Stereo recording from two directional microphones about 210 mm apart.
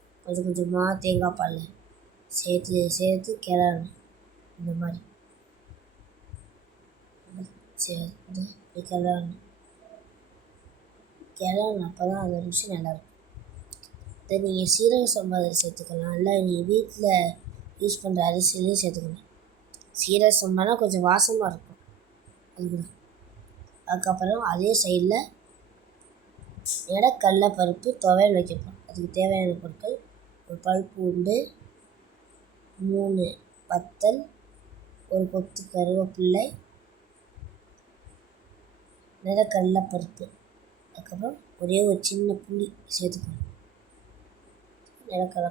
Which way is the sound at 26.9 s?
15° right (ahead or behind).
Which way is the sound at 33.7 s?
15° right (ahead or behind).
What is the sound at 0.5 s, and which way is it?
Speech, 15° right (ahead or behind).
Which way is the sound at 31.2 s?
15° right (ahead or behind).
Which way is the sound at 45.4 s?
15° right (ahead or behind).